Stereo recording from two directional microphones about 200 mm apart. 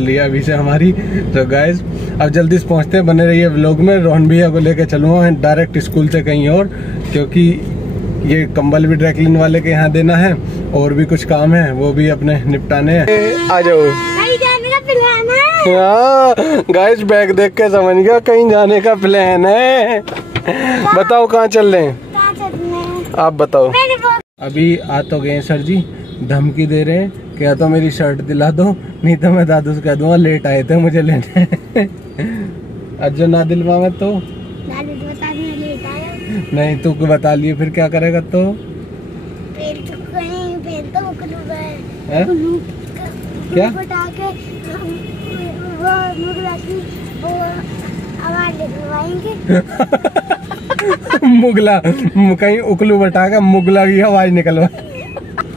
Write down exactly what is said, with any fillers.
लिया अभी से हमारी। तो गाइस अब जल्दी से पहुंचते हैं, बने रहिए व्लॉग में। रोहन भैया को लेकर चलूँगा डायरेक्ट स्कूल से कहीं और, क्योंकि ये कंबल भी ड्राई क्लीन वाले के यहाँ देना है और भी कुछ काम है वो भी अपने निपटाने हैं। आ जाओ गाइस, बैग देख के समझ गया कहीं जाने का प्लान है। बताओ कहाँ चल रहे हैं, आप बताओ। अभी आ तो गए सर जी, धमकी दे रहे हैं क्या तो मेरी शर्ट दिला दो, नहीं तो मैं दादू से कह दूंगा लेट आए थे मुझे लेने। आज जो ना दिलवा में तो लेट आया। नहीं तू तो बता लिए फिर क्या करेगा तो, पेल तो कहीं पेल तो है क्या मुगला कहीं उकलू बटा के मुगला की आवाज निकलवा।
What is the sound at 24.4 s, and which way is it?
Speech, 10° left (ahead or behind).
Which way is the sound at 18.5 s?
30° right (ahead or behind).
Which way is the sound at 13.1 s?
15° right (ahead or behind).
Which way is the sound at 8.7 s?
5° left (ahead or behind).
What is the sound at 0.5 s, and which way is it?
A man's voice, 5° left (ahead or behind).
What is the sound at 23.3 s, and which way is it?
Speech, centre (ahead or behind).